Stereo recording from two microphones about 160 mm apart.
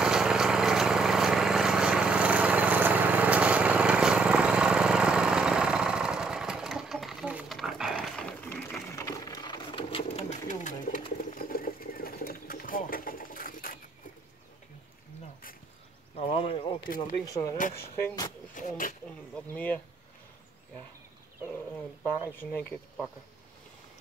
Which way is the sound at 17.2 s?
20° left (ahead or behind).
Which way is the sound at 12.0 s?
65° left (ahead or behind).